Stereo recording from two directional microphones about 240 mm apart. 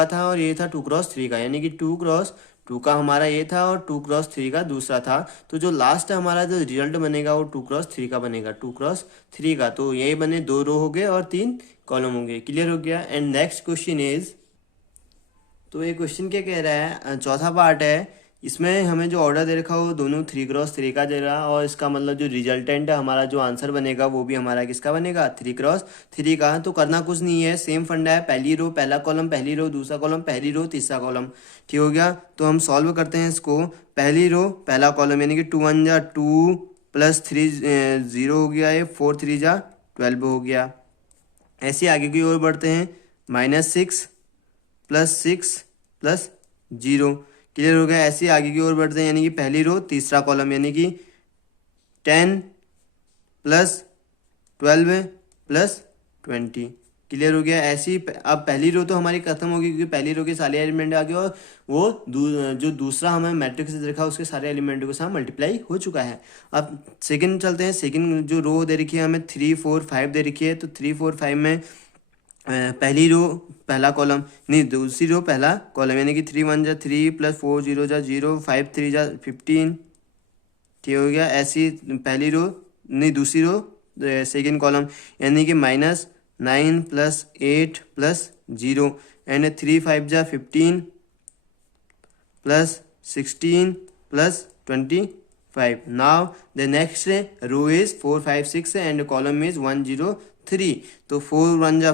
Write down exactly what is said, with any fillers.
था और ये था टू क्रॉस थ्री का, यानी कि टू क्रॉस टू का हमारा ये था और टू क्रॉस थ्री का दूसरा था। तो जो लास्ट हमारा जो रिजल्ट बनेगा वो टू क्रॉस थ्री का बनेगा, टू क्रॉस थ्री का। तो यही बने दो रो हो गए और तीन कॉलम हो गए। क्लियर हो गया। एंड नेक्स्ट क्वेश्चन इज, तो ये क्वेश्चन क्या कह रहा है, चौथा पार्ट है, इसमें हमें जो ऑर्डर दे रखा हो दोनों थ्री क्रॉस थ्री का दे रहा, और इसका मतलब जो रिजल्टेंट है हमारा जो आंसर बनेगा वो भी हमारा किसका बनेगा, थ्री क्रॉस थ्री का। तो करना कुछ नहीं है, सेम फंडा है, पहली रो पहला कॉलम पहली रो, दूसरा कॉलम पहली रो तीसरा कॉलम। ठीक हो गया। तो हम सॉल्व करते हैं इसको। पहली रो पहला कॉलम यानी कि टू वन जा टू प्लस थ्री जीरो हो गया, ये फोर थ्री जा ट्वेल्व हो गया। ऐसे आगे की ओर बढ़ते हैं, minus six plus six plus zero. Clear हो गया। ऐसे आगे की ओर बढ़ते हैं, यानी कि पहली रो तीसरा कॉलम यानी कि ten plus twelve plus twenty. Clear हो गया। ऐसी अब पहली रो तो हमारी खत्म होगी क्योंकि पहली रो के सारे एलिमेंट आ गए और वो दू, जो दूसरा हमें मैट्रिक्स दे रखा है उसके सारे एलिमेंटों के साथ मल्टीप्लाई हो चुका है। अब सेकंड चलते हैं। सेकंड जो रो दे रखी है हमें थ्री फोर फाइव दे रखी है, तो थ्री फोर फाइव में पहली रो पहला कॉलम नहीं दूसरी रो पहला कॉलम यानी कि थ्री वन जा थ्री प्लस फोर जीरो जा जीरो फाइव थ्री जा फिफ्टीन। ठीक हो गया। ऐसी पहली रो नहीं दूसरी रो सेकंड कॉलम यानी कि minus nine plus eight plus zero and three five जा fifteen plus sixteen plus twenty five. Now the next row is four five six and column is one zero three. तो four one जा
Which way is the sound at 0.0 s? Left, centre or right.
Left.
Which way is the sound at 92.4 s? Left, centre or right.
Left.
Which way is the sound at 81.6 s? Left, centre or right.
Left.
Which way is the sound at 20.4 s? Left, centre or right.
Left.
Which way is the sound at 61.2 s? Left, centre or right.
Left.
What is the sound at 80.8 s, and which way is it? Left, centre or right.
A man's voice, left.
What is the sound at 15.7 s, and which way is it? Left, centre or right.
Speech, left.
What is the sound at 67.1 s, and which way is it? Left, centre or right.
A man's voice, left.